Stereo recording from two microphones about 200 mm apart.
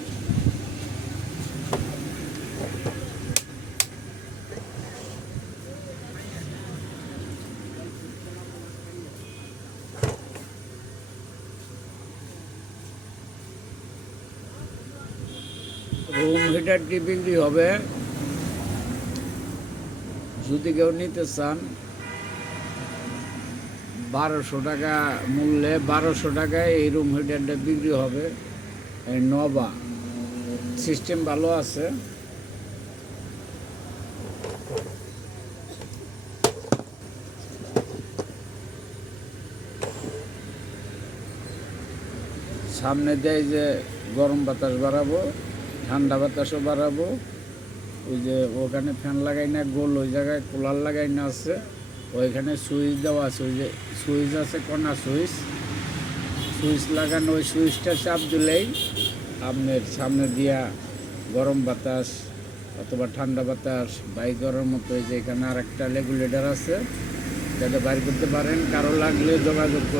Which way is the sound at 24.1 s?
5° right (ahead or behind).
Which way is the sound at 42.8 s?
5° right (ahead or behind).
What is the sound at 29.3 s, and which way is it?
Speech, 20° right (ahead or behind).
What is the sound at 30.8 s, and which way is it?
Speech, centre (ahead or behind).